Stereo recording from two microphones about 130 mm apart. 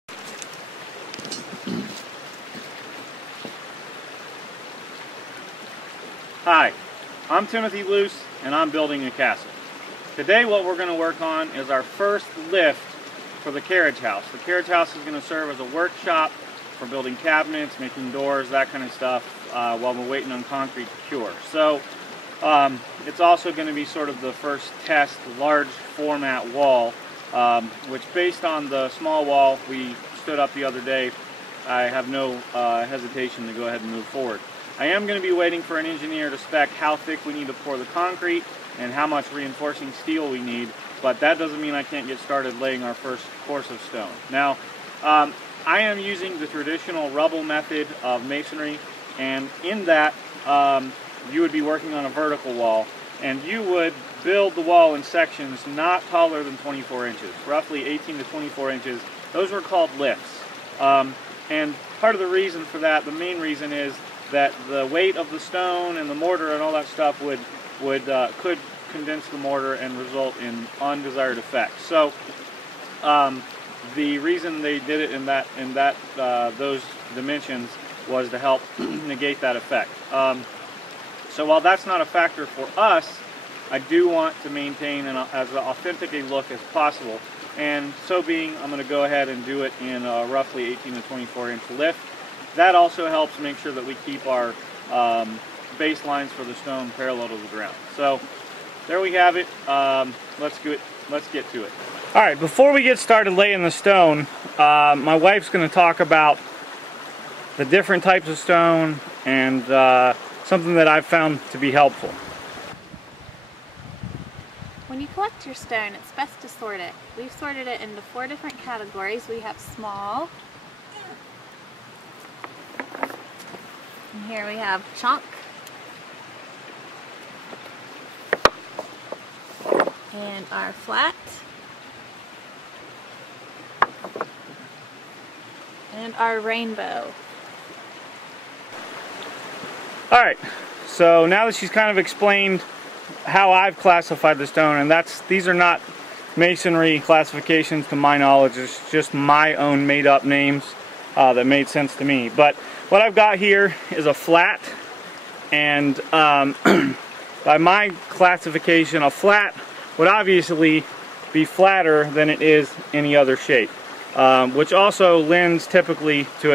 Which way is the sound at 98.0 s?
5° right (ahead or behind).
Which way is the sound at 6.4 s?
5° right (ahead or behind).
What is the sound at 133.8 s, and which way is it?
Rowboat, 20° left (ahead or behind).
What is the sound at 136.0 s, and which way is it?
Speech, centre (ahead or behind).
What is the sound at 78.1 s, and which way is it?
Speech, centre (ahead or behind).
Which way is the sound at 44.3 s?
5° right (ahead or behind).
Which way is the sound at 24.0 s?
5° right (ahead or behind).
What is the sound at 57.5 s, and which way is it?
Speech, 5° right (ahead or behind).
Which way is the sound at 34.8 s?
5° right (ahead or behind).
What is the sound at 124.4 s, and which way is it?
Speech, 15° right (ahead or behind).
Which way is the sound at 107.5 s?
Centre (ahead or behind).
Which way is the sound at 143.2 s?
5° left (ahead or behind).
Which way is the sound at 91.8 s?
Centre (ahead or behind).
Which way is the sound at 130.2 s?
25° right (ahead or behind).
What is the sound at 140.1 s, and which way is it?
Speech, 5° left (ahead or behind).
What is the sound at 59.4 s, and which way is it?
Speech, 5° right (ahead or behind).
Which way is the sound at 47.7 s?
5° right (ahead or behind).